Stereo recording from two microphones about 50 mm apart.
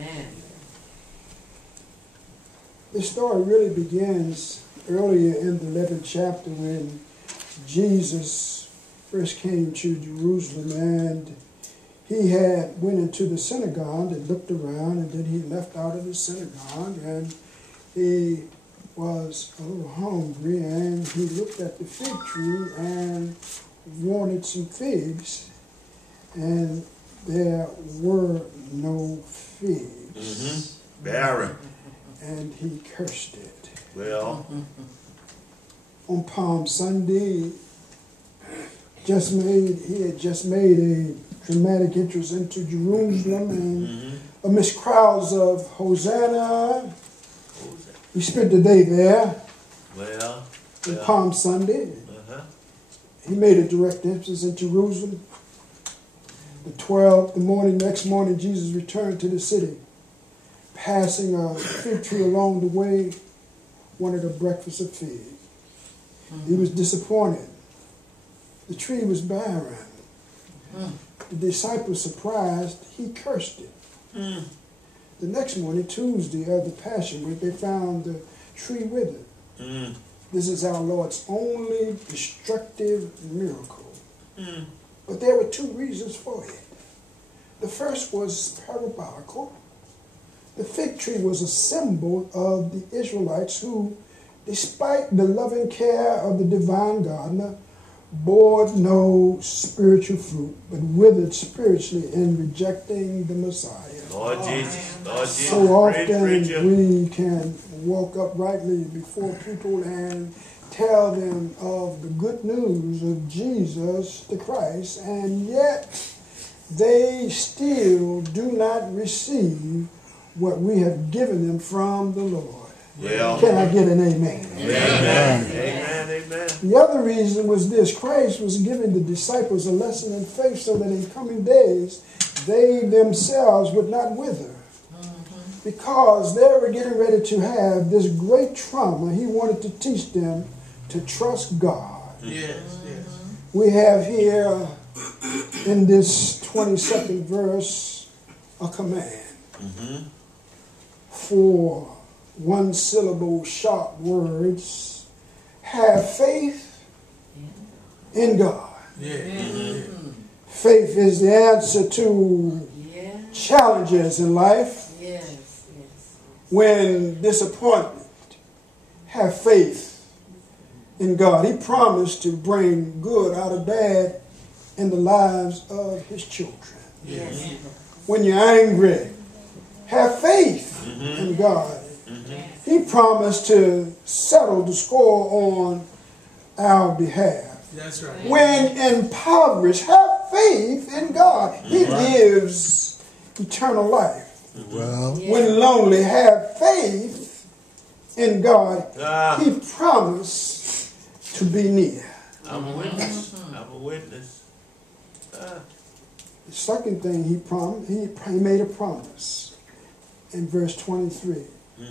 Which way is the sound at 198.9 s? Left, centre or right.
Centre.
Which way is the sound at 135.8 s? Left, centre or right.
Centre.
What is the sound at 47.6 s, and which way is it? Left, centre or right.
Pig, centre.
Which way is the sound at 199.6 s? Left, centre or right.
Centre.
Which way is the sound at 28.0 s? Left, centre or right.
Left.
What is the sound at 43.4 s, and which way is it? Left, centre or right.
Speech, left.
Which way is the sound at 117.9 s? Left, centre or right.
Centre.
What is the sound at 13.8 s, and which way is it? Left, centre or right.
Speech, centre.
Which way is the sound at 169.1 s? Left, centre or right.
Centre.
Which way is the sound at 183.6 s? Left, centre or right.
Centre.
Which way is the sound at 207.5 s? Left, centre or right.
Centre.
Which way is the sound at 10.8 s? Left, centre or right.
Centre.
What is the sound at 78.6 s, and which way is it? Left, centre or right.
Speech, centre.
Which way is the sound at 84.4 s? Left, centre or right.
Left.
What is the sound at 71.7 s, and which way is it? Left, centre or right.
Speech, centre.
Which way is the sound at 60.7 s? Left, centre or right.
Centre.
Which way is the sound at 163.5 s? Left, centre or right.
Left.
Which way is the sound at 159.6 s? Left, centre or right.
Left.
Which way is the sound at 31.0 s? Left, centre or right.
Left.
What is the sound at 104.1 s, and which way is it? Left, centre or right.
Speech, centre.